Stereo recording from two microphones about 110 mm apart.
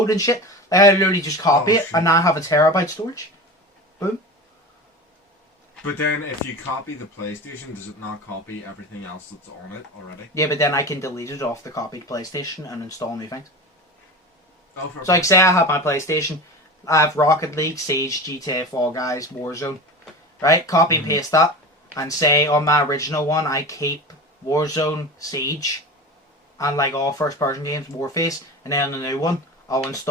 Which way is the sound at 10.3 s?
30° left (ahead or behind).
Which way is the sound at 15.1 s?
30° left (ahead or behind).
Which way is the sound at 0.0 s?
30° left (ahead or behind).